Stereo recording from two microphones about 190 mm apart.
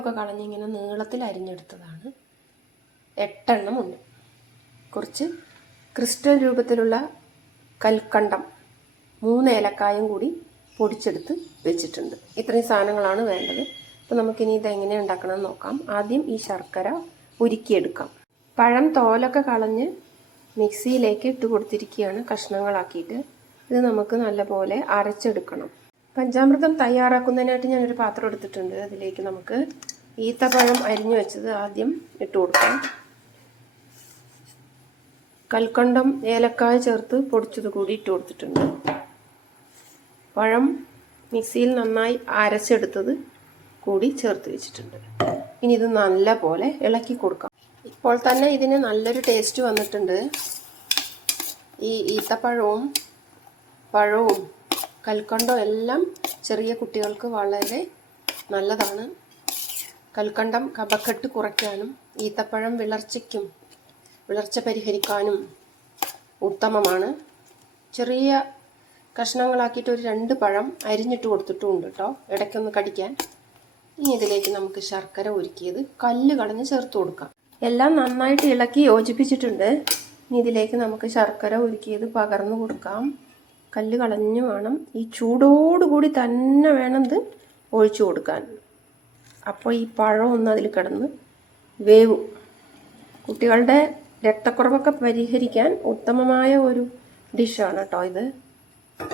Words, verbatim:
ഒക്കെ കളഞ്ഞ് ഇങ്ങനെ നീളത്തിൽ അരിഞ്ഞെടുത്തതാണ്. എട്ടെണ്ണം ഉണ്ട്. കുറച്ച് ക്രിസ്റ്റൽ രൂപത്തിലുള്ള കൽക്കണ്ടം മൂന്ന് ഏലക്കായും കൂടി പൊടിച്ചെടുത്ത് വെച്ചിട്ടുണ്ട്. ഇത്രയും സാധനങ്ങളാണ് വേണ്ടത്. അപ്പോൾ നമുക്കിനി ഇതെങ്ങനെ ഉണ്ടാക്കണമെന്ന് നോക്കാം. ആദ്യം ഈ ശർക്കര ഉരുക്കിയെടുക്കാം. പഴം തോലൊക്കെ കളഞ്ഞ് മിക്സിയിലേക്ക് ഇട്ട് കൊടുത്തിരിക്കുകയാണ് കഷ്ണങ്ങളാക്കിയിട്ട്. ഇത് നമുക്ക് നല്ലപോലെ അരച്ചെടുക്കണം. പഞ്ചാമൃതം തയ്യാറാക്കുന്നതിനായിട്ട് ഞാനൊരു പാത്രം എടുത്തിട്ടുണ്ട്. അതിലേക്ക് നമുക്ക് ഈത്തപ്പഴം അരിഞ്ഞു വെച്ചത് ആദ്യം ഇട്ട് കൊടുക്കാം. കൽക്കണ്ടം ഏലക്കായ ചേർത്ത് പൊടിച്ചത് കൂടി ഇട്ട് കൊടുത്തിട്ടുണ്ട്. പഴം മിക്സിയിൽ നന്നായി അരച്ചെടുത്തത് കൂടി ചേർത്ത് വെച്ചിട്ടുണ്ട്. ഇനി ഇത് നല്ല പോലെ ഇളക്കി കൊടുക്കാം. ഇപ്പോൾ തന്നെ ഇതിന് നല്ലൊരു ടേസ്റ്റ് വന്നിട്ടുണ്ട്. ഈ ഈത്തപ്പഴവും പഴവും കൽക്കണ്ടവും എല്ലാം ചെറിയ കുട്ടികൾക്ക് വളരെ നല്ലതാണ്. കൽക്കണ്ടം കഫക്കെട്ട് കുറയ്ക്കാനും ഈത്തപ്പഴം വിളർച്ചയ്ക്കും വിളർച്ച പരിഹരിക്കാനും ഉത്തമമാണ്. ചെറിയ കഷ്ണങ്ങളാക്കിയിട്ട് ഒരു രണ്ട് പഴം അരിഞ്ഞിട്ട് കൊടുത്തിട്ടുമുണ്ട് കേട്ടോ, ഇടയ്ക്കൊന്ന് കടിക്കാൻ. ഇനി ഇതിലേക്ക് നമുക്ക് ശർക്കര ഉരുക്കിയത് കല്ല് കളഞ്ഞ് ചേർത്ത് കൊടുക്കാം. എല്ലാം നന്നായിട്ട് ഇളക്കി യോജിപ്പിച്ചിട്ടുണ്ട്. ഇനി ഇതിലേക്ക് നമുക്ക് ശർക്കര ഉരുക്കിയത് പകർന്നു കൊടുക്കാം. കല്ല് കളഞ്ഞു വേണം, ഈ ചൂടോടുകൂടി തന്നെ വേണം ഇത് ഒഴിച്ചു കൊടുക്കാൻ. അപ്പോൾ ഈ പഴം ഒന്ന് അതിൽ കിടന്ന് വേവും. കുട്ടികളുടെ രക്തക്കുറവൊക്കെ പരിഹരിക്കാൻ ഉത്തമമായ ഒരു ഡിഷാണ് കേട്ടോ ഇത്.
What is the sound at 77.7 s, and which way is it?
Speech, 10° right (ahead or behind).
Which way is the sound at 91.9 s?
10° right (ahead or behind).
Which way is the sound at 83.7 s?
10° right (ahead or behind).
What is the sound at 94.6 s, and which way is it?
Speech, 10° right (ahead or behind).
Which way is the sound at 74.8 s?
20° right (ahead or behind).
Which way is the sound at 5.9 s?
10° right (ahead or behind).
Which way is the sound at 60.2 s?
15° right (ahead or behind).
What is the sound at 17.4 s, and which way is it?
A woman's voice, 10° right (ahead or behind).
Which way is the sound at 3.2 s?
15° right (ahead or behind).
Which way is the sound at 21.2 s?
10° right (ahead or behind).